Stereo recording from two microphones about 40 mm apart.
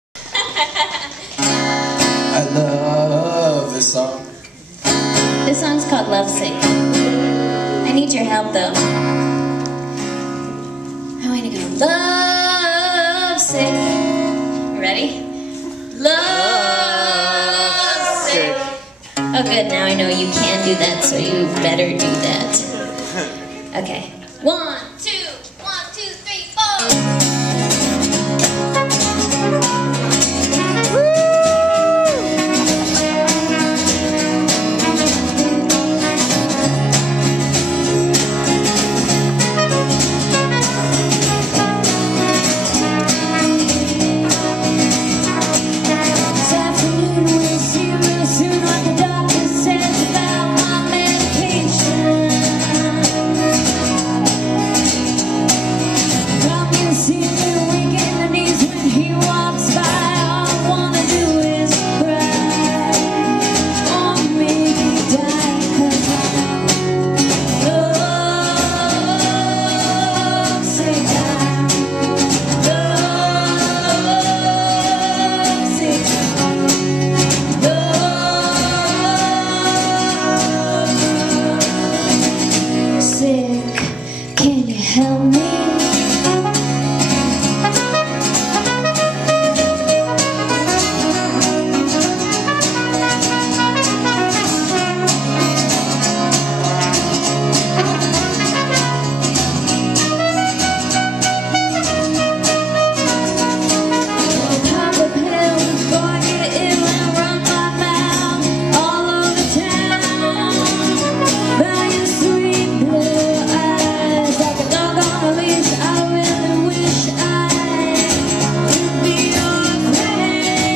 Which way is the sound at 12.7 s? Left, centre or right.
Right.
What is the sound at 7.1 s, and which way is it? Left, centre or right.
Music, centre.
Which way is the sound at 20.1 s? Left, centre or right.
Right.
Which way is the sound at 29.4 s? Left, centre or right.
Centre.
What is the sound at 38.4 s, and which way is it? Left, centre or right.
Music, right.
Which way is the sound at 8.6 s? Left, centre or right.
Right.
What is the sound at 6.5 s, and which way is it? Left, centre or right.
Music, right.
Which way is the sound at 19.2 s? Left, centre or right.
Right.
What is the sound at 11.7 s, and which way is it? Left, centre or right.
Female singing, right.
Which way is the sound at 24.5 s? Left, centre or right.
Right.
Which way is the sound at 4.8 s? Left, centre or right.
Right.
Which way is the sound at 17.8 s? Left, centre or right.
Centre.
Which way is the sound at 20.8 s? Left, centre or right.
Right.